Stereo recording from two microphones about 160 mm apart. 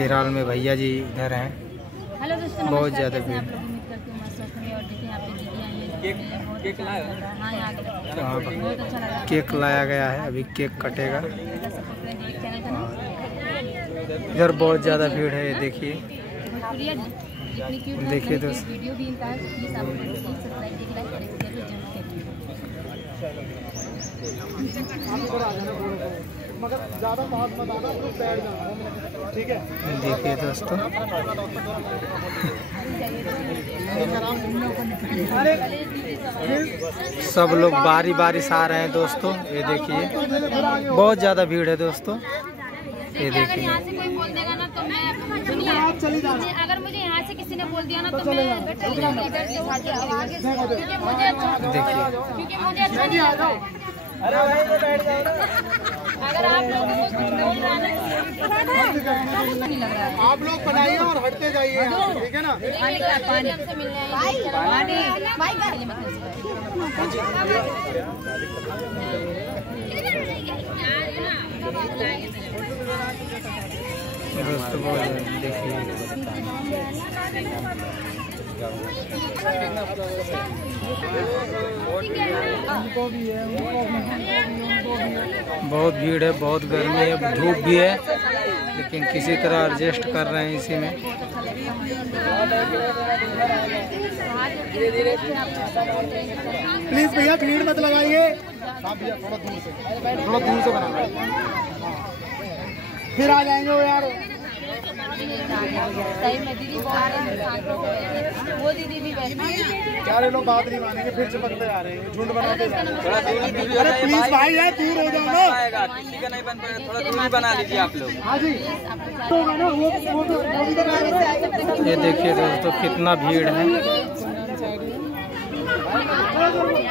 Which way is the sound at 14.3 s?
Centre (ahead or behind).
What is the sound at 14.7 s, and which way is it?
Speech, 15° right (ahead or behind).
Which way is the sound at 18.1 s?
15° left (ahead or behind).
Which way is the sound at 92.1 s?
90° right.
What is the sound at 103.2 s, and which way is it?
Speech, 60° right (ahead or behind).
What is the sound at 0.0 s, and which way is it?
Speech, 5° left (ahead or behind).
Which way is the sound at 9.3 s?
5° left (ahead or behind).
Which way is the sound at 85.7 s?
Centre (ahead or behind).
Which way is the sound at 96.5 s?
80° right.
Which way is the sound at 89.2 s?
Centre (ahead or behind).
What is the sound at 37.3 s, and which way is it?
Speech, centre (ahead or behind).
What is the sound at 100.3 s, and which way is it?
Speech, 35° right (ahead or behind).